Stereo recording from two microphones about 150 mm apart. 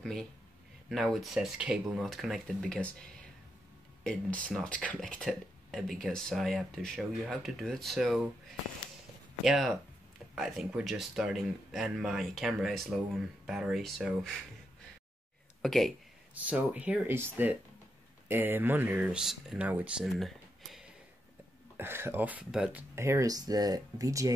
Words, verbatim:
me. Now it says cable not connected because it's not connected, because I have to show you how to do it. So yeah, I think we're just starting, and my camera is low on battery, so okay, so here is the uh, monitors. Now it's in uh, off, but here is the V G A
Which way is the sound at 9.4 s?
Centre (ahead or behind).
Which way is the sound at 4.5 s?
5° left (ahead or behind).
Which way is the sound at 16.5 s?
10° right (ahead or behind).